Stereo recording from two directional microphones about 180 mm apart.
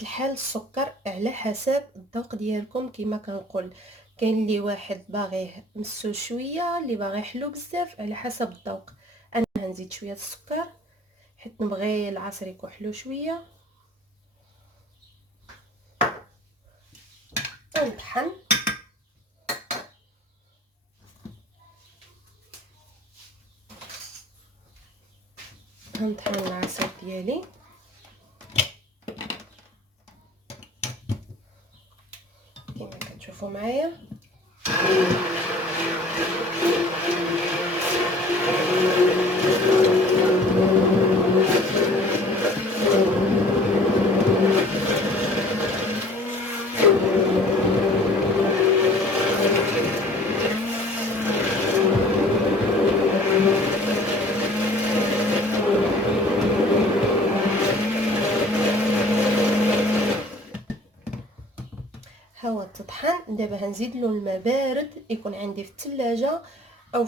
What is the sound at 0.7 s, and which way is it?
Speech, 40° right (ahead or behind).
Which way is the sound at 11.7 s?
40° right (ahead or behind).